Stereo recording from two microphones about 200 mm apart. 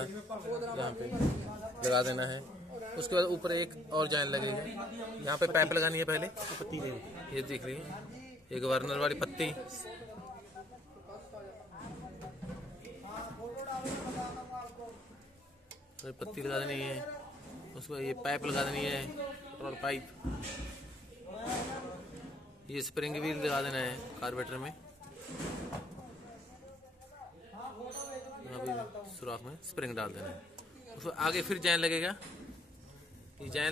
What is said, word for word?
यहाँ पे लगा देना है। उसके बाद ऊपर एक और जॉइन लगेगी, यहाँ पे पाइप लगानी है पहले। पत्ती ये दिख रही है, एक वर्नर वाली पत्ती। पत्ती लगा देनी है, उसको ये पाइप लगा देनी है, पेट्रोल पाइप। ये स्प्रिंग व्हील लगा देना है कार्बोरेटर में, यहाँ पे सुराख में स्प्रिंग डाल देना है। उसको आगे फिर जैन लगेगा, ये जैन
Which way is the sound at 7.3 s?
Centre (ahead or behind).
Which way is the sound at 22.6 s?
Centre (ahead or behind).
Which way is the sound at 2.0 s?
20° right (ahead or behind).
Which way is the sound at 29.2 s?
Centre (ahead or behind).